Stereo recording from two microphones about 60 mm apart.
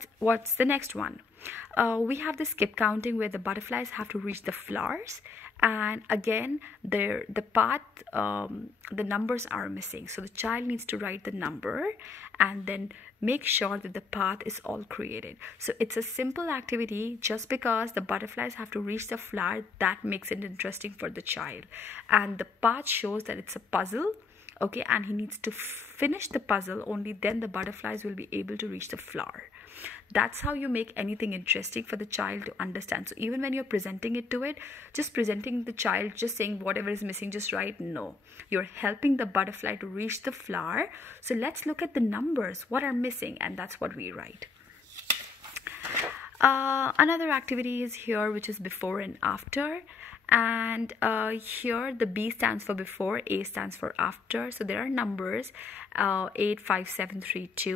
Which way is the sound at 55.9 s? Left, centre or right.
Right.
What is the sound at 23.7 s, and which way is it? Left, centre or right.
A woman's voice, right.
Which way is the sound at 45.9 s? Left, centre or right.
Right.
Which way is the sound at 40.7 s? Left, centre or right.
Right.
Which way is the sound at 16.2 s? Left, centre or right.
Right.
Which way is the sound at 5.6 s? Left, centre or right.
Right.